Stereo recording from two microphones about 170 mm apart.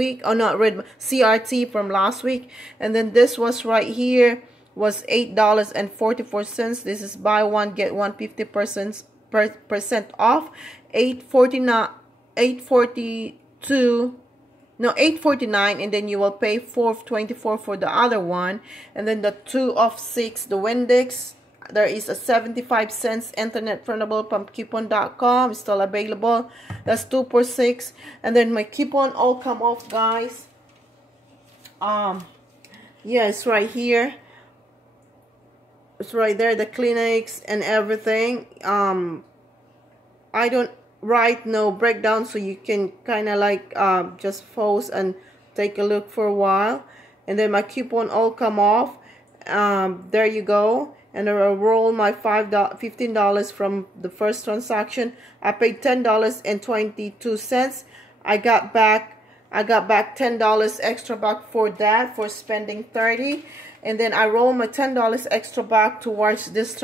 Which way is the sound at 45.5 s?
Centre (ahead or behind).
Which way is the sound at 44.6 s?
Centre (ahead or behind).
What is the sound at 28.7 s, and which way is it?
Speech, 20° right (ahead or behind).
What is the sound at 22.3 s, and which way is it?
A woman's voice, centre (ahead or behind).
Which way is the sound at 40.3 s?
Centre (ahead or behind).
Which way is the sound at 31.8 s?
20° right (ahead or behind).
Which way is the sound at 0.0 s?
Centre (ahead or behind).